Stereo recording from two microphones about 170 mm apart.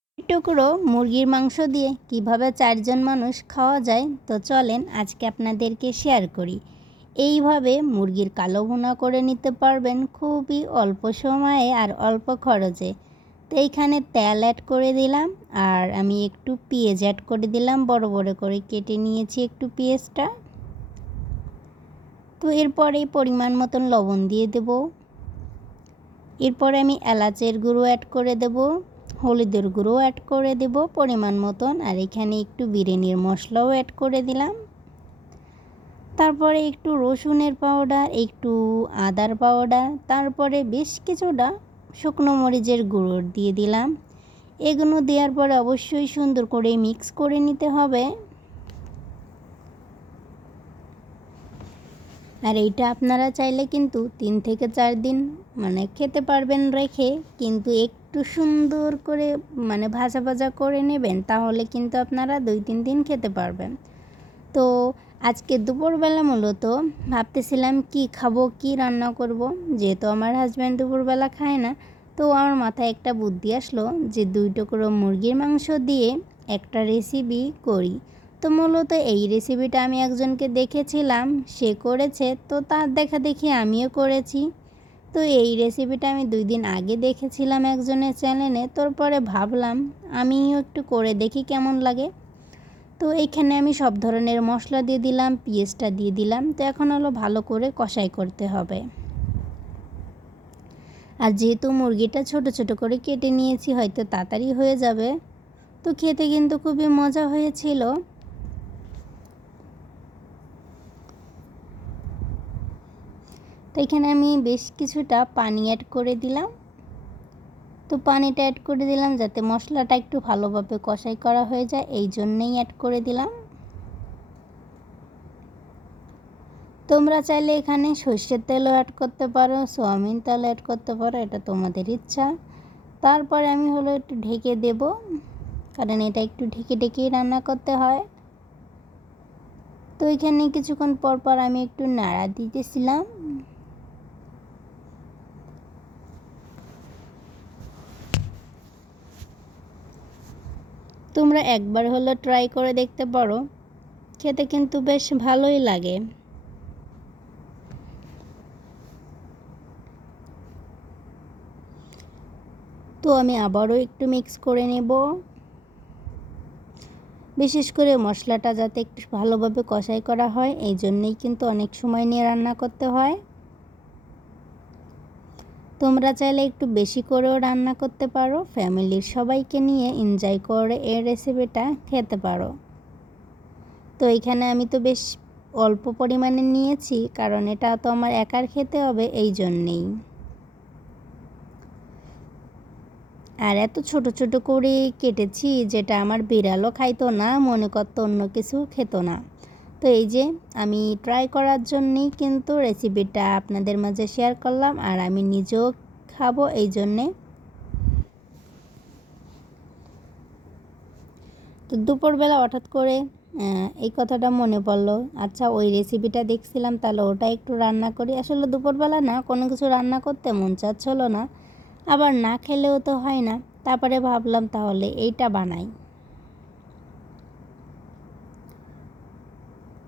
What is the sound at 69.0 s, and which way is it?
A woman's voice, 25° right (ahead or behind).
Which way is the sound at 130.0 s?
15° right (ahead or behind).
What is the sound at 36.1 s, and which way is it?
Speech, 30° right (ahead or behind).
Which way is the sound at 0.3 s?
30° right (ahead or behind).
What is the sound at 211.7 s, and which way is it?
A woman's voice, 25° right (ahead or behind).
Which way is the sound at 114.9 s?
25° right (ahead or behind).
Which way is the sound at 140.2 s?
25° right (ahead or behind).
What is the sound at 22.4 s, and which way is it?
A woman's voice, 25° right (ahead or behind).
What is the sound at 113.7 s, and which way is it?
Speech, 25° right (ahead or behind).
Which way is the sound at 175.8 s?
20° right (ahead or behind).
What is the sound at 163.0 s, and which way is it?
Speech, 20° right (ahead or behind).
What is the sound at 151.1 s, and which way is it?
A woman's voice, 25° right (ahead or behind).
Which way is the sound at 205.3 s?
55° right (ahead or behind).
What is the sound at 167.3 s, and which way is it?
Speech, 20° right (ahead or behind).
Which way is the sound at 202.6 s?
55° right (ahead or behind).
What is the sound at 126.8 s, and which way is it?
A woman's voice, 25° right (ahead or behind).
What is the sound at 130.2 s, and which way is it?
A woman's voice, 25° right (ahead or behind).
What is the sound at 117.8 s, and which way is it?
A woman's voice, 25° right (ahead or behind).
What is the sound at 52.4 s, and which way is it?
A woman's voice, 25° right (ahead or behind).